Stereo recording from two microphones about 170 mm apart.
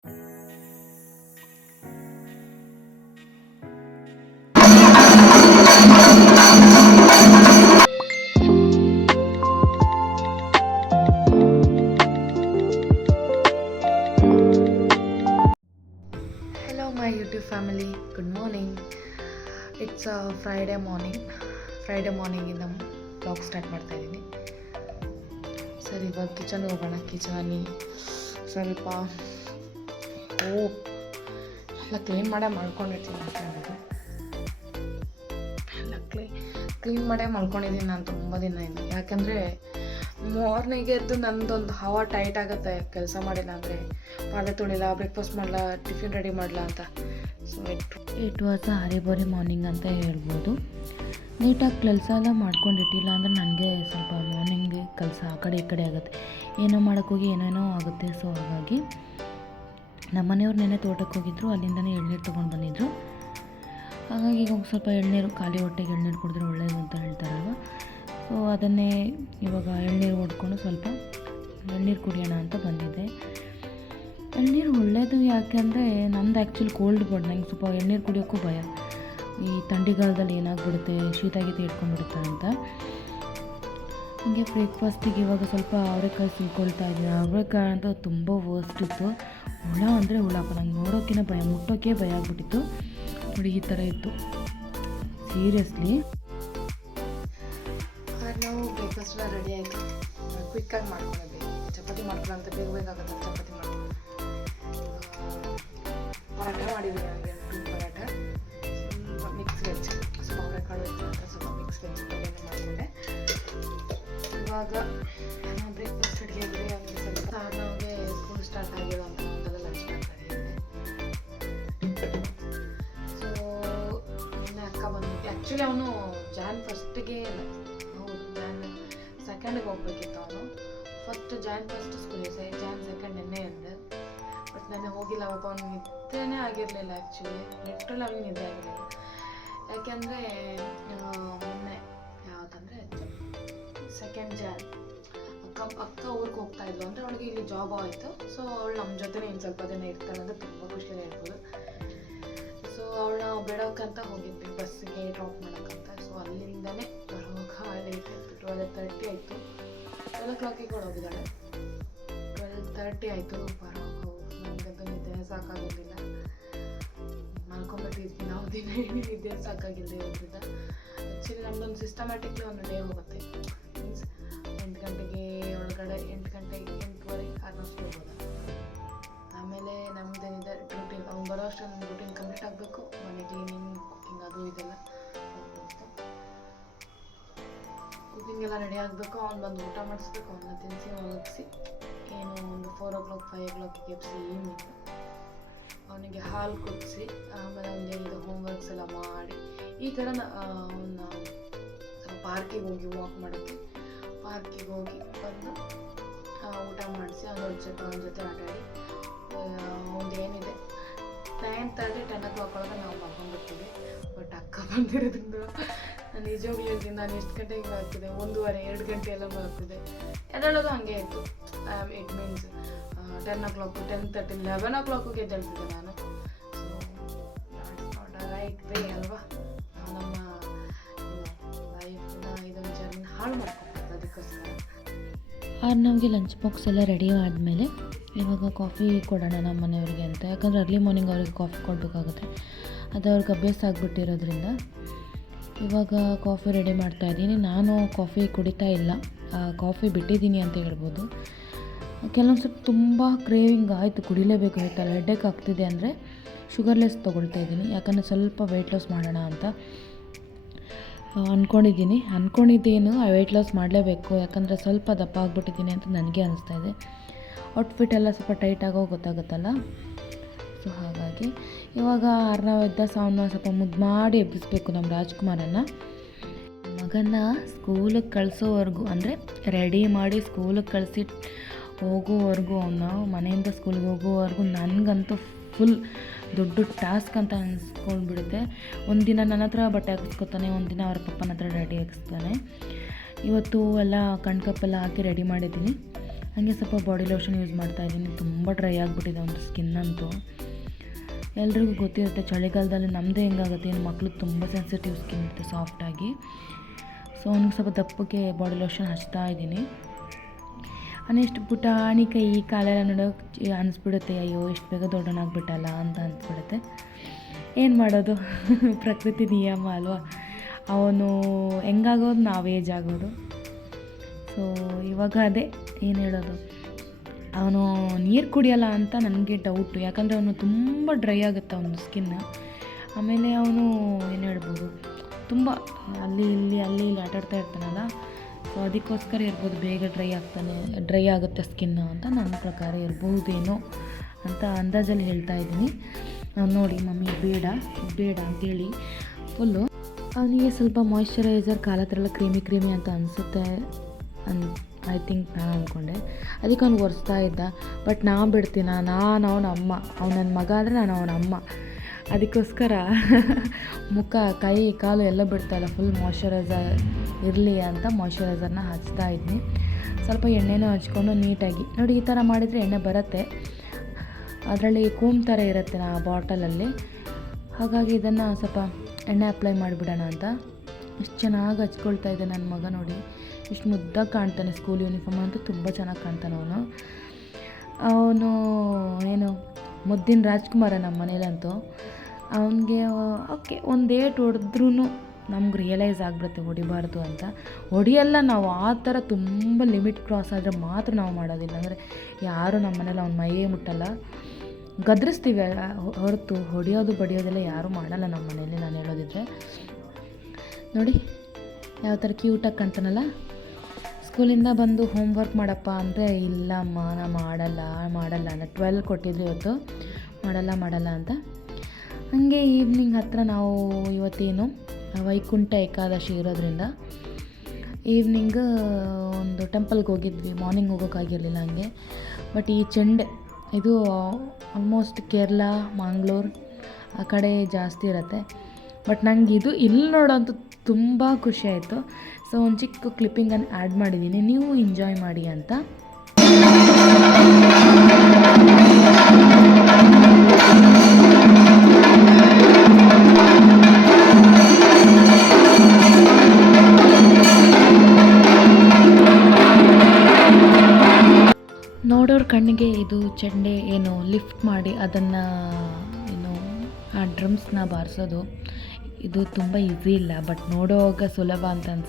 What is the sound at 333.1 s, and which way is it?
Speech, 15° left (ahead or behind).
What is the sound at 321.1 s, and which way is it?
Speech, centre (ahead or behind).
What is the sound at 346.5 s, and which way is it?
Speech, centre (ahead or behind).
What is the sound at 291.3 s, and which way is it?
Speech, 15° left (ahead or behind).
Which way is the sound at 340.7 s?
30° left (ahead or behind).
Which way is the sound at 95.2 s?
20° left (ahead or behind).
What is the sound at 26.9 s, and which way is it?
Speech, 25° right (ahead or behind).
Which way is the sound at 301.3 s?
15° left (ahead or behind).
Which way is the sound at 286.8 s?
10° left (ahead or behind).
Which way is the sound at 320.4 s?
15° left (ahead or behind).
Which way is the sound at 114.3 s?
Centre (ahead or behind).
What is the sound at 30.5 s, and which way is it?
Speech, centre (ahead or behind).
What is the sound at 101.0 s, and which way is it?
Music, centre (ahead or behind).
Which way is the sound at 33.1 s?
Centre (ahead or behind).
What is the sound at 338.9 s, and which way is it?
Speech, 5° left (ahead or behind).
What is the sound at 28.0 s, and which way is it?
Music, 30° right (ahead or behind).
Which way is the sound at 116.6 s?
Centre (ahead or behind).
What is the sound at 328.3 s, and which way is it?
A woman's voice, 10° left (ahead or behind).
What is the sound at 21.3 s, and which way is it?
Music, 5° right (ahead or behind).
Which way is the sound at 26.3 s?
20° right (ahead or behind).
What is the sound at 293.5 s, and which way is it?
Speech, 10° left (ahead or behind).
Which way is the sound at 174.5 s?
Centre (ahead or behind).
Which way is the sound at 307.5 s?
10° left (ahead or behind).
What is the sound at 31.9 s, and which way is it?
Speech, 25° right (ahead or behind).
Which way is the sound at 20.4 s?
15° right (ahead or behind).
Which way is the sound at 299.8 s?
Centre (ahead or behind).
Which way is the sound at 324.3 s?
Centre (ahead or behind).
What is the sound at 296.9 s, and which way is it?
Speech, 15° left (ahead or behind).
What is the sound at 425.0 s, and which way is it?
A woman's voice, 25° left (ahead or behind).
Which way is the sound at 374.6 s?
10° left (ahead or behind).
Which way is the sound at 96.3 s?
Centre (ahead or behind).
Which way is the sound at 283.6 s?
Centre (ahead or behind).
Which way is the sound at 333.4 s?
Centre (ahead or behind).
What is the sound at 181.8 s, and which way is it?
Speech, centre (ahead or behind).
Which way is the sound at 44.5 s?
15° right (ahead or behind).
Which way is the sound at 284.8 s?
15° left (ahead or behind).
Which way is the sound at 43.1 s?
Centre (ahead or behind).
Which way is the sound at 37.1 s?
20° right (ahead or behind).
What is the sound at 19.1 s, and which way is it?
Music, 10° right (ahead or behind).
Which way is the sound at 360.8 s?
Centre (ahead or behind).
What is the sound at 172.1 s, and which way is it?
Speech, centre (ahead or behind).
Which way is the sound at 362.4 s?
10° left (ahead or behind).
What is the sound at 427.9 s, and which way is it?
A woman's voice, 20° left (ahead or behind).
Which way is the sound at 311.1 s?
10° left (ahead or behind).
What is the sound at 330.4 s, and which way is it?
Speech, centre (ahead or behind).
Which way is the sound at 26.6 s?
Centre (ahead or behind).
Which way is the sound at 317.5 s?
15° left (ahead or behind).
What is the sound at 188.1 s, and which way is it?
Music, 15° right (ahead or behind).